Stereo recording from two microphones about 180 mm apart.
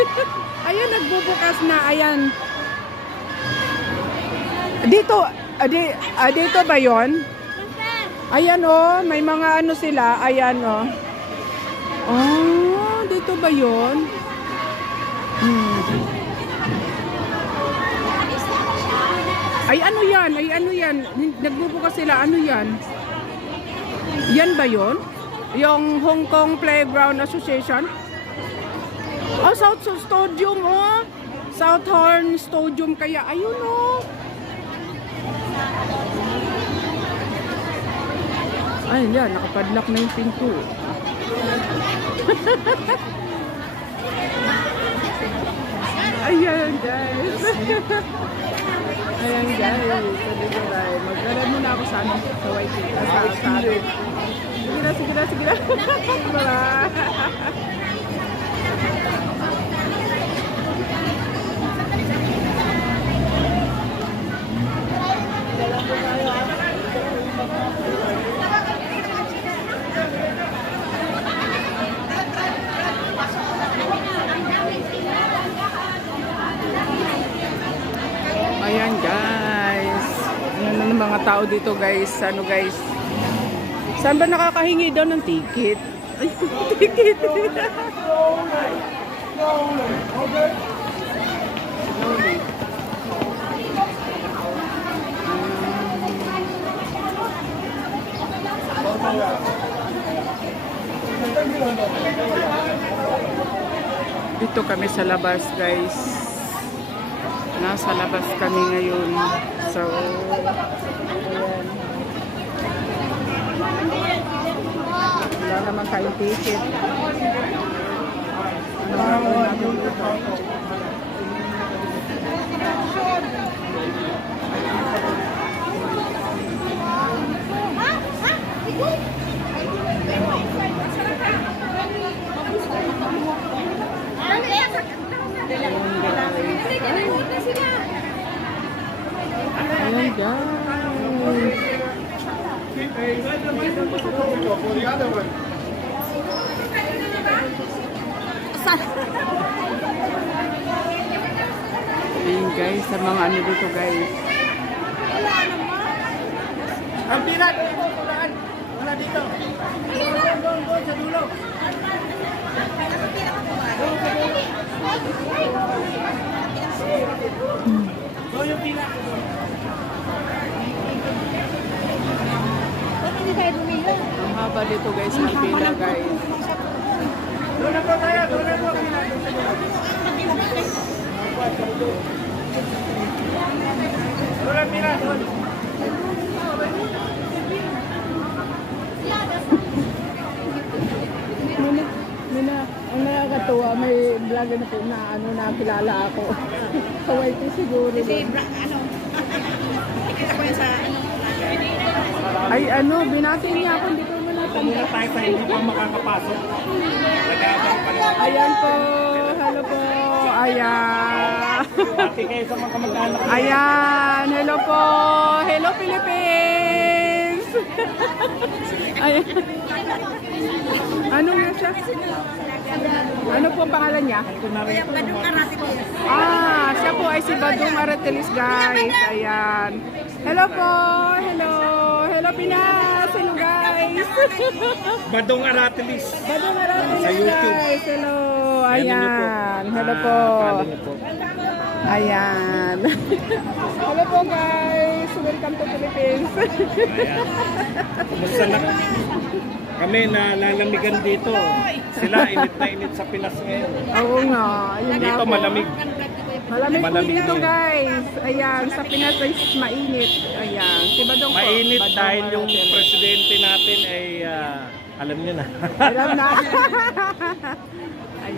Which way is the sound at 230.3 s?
15° left (ahead or behind).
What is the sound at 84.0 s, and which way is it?
Speech, 20° right (ahead or behind).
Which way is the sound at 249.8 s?
90° left.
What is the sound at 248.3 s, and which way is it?
Speech, 55° left (ahead or behind).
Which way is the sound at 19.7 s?
60° left (ahead or behind).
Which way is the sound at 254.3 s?
20° left (ahead or behind).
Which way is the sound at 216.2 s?
5° right (ahead or behind).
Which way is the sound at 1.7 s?
35° left (ahead or behind).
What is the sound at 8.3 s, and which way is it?
A woman's voice, 25° left (ahead or behind).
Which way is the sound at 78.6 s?
Centre (ahead or behind).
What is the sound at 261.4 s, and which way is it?
Speech, 15° left (ahead or behind).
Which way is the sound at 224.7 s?
90° left.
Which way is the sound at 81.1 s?
30° right (ahead or behind).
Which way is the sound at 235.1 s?
85° left.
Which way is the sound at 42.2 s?
85° left.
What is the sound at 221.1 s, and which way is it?
Speech, 55° left (ahead or behind).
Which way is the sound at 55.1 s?
25° left (ahead or behind).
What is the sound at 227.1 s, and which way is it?
Speech, centre (ahead or behind).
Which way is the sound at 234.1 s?
35° left (ahead or behind).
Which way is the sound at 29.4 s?
90° left.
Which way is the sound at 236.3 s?
40° left (ahead or behind).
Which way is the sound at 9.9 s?
5° right (ahead or behind).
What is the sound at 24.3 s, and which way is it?
Speech, 70° left (ahead or behind).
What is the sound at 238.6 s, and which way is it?
Speech, 40° left (ahead or behind).